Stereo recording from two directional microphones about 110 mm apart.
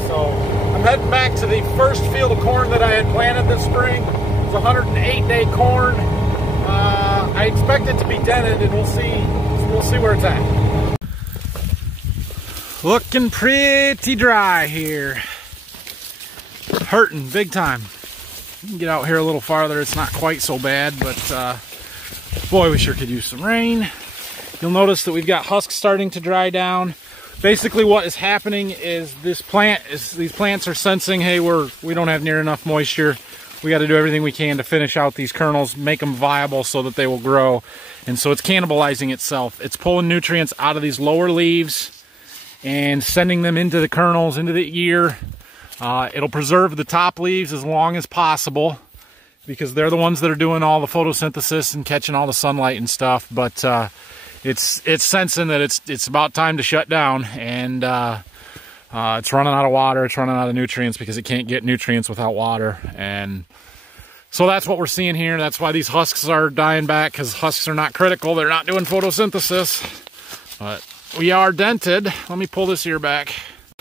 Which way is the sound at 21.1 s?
20° right (ahead or behind).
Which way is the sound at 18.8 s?
5° right (ahead or behind).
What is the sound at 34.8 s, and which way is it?
Speech, 15° left (ahead or behind).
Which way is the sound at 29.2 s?
15° left (ahead or behind).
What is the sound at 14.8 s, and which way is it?
Speech, 5° left (ahead or behind).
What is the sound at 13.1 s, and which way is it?
Speech, 30° left (ahead or behind).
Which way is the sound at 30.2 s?
5° right (ahead or behind).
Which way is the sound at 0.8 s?
Centre (ahead or behind).